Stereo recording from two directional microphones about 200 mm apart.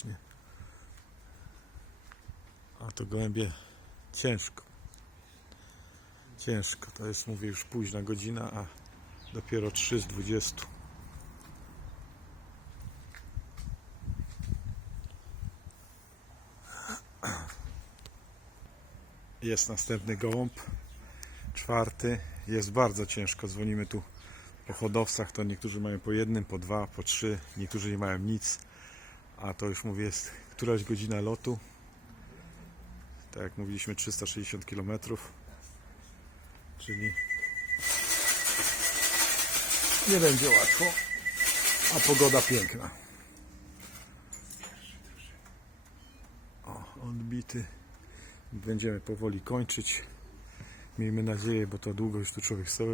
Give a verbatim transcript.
A to gołębie ciężko. Ciężko. To jest, mówię, już późna godzina, a dopiero trzy z dwudziestu. Jest następny gołąb, czwarty. Jest bardzo ciężko. Dzwonimy tu po hodowcach, to niektórzy mają po jednym, po dwa, po trzy, niektórzy nie mają nic. A to już mówię, jest któraś godzina lotu. Tak jak mówiliśmy, trzysta sześćdziesiąt kilometrów. Czyli nie będzie łatwo, a pogoda piękna. O, odbity. Będziemy powoli kończyć. Miejmy nadzieję, bo to długo już tu człowiek stoi.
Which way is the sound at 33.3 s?
10° left (ahead or behind).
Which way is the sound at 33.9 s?
20° left (ahead or behind).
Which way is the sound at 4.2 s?
10° left (ahead or behind).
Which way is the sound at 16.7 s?
15° left (ahead or behind).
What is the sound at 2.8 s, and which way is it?
Speech, 20° left (ahead or behind).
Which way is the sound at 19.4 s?
Centre (ahead or behind).